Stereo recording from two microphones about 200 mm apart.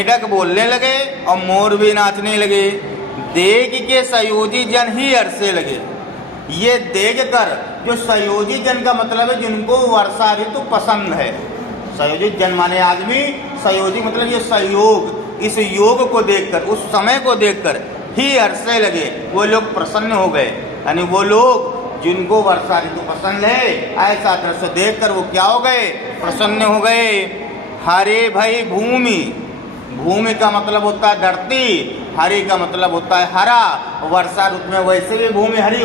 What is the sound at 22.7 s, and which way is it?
A man's voice, 15° left (ahead or behind).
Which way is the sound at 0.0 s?
10° left (ahead or behind).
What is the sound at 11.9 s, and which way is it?
A man's voice, 15° left (ahead or behind).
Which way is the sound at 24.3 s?
15° left (ahead or behind).